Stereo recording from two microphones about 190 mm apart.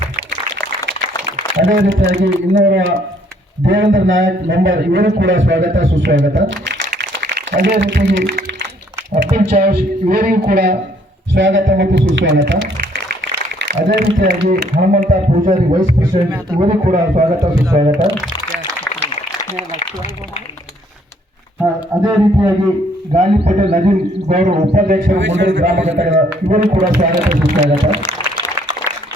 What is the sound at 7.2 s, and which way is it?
Speech, 55° right (ahead or behind).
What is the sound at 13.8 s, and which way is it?
Speech, 45° right (ahead or behind).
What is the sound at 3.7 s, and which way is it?
A man's voice, 80° right.